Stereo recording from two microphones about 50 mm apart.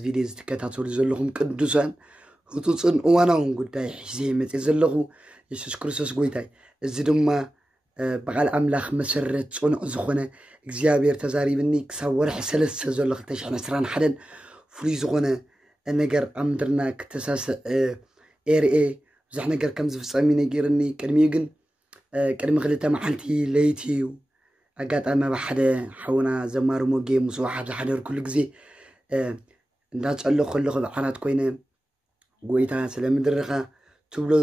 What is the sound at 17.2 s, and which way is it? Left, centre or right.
Speech, centre.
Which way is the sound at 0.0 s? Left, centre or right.
Centre.